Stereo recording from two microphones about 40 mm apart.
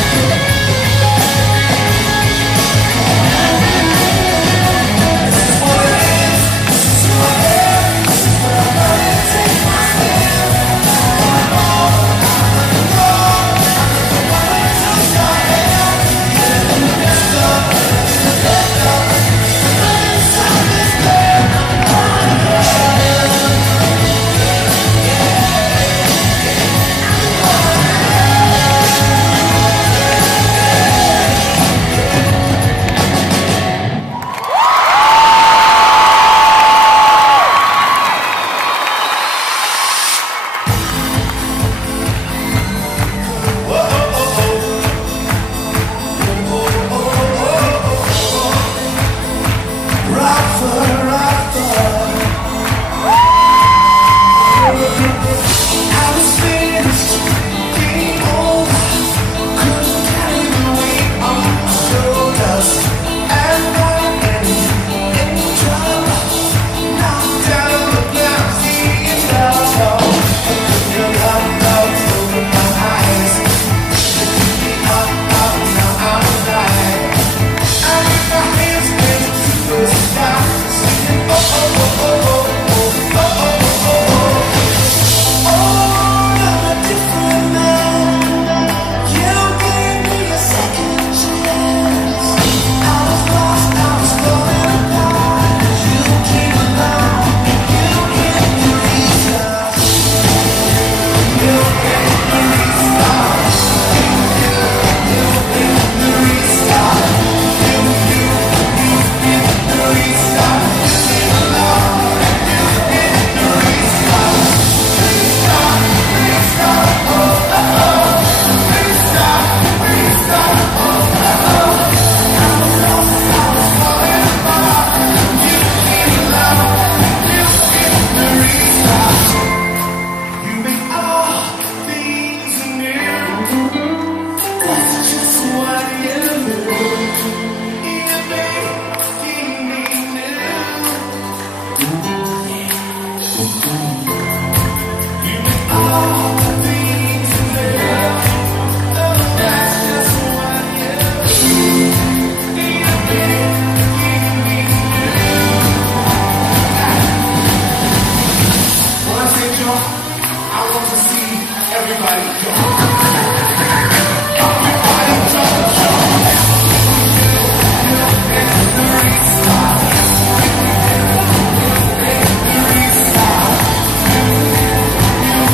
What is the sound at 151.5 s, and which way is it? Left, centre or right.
Music, centre.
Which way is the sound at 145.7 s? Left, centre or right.
Right.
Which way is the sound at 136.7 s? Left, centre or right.
Centre.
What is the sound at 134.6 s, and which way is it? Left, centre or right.
Music, right.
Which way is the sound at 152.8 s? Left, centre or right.
Right.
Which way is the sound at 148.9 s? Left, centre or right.
Right.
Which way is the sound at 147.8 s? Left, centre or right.
Right.